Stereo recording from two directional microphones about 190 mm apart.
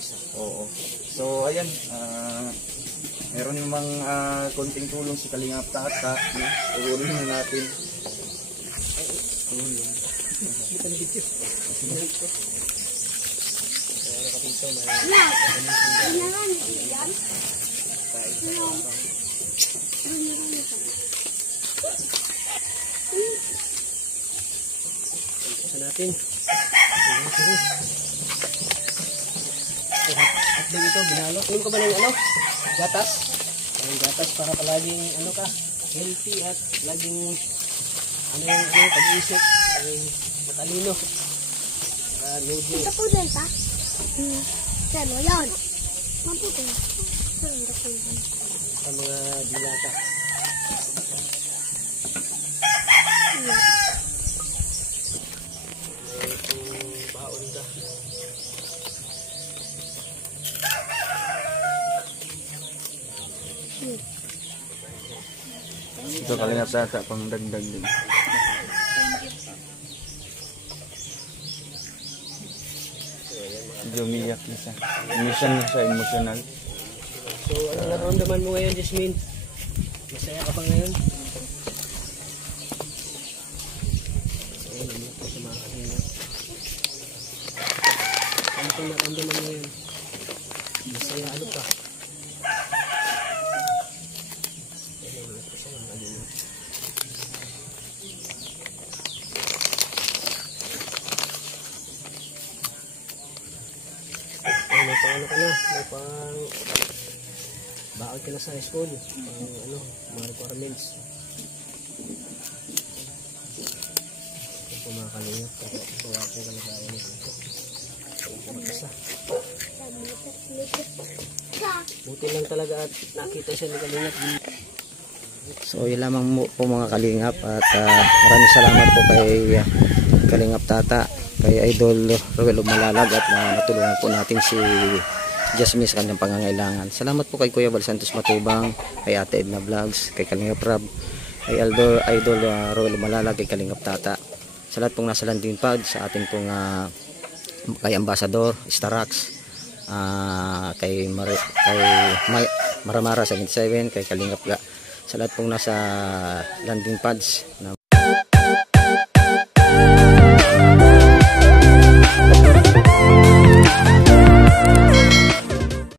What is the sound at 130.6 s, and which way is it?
Speech, 15° right (ahead or behind).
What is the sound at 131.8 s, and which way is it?
Speech, centre (ahead or behind).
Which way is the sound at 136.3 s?
5° right (ahead or behind).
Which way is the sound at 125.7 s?
10° right (ahead or behind).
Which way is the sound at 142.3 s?
Centre (ahead or behind).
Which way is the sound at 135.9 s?
5° left (ahead or behind).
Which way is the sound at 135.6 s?
10° right (ahead or behind).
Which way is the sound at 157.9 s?
Centre (ahead or behind).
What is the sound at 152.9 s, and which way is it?
Speech, 5° left (ahead or behind).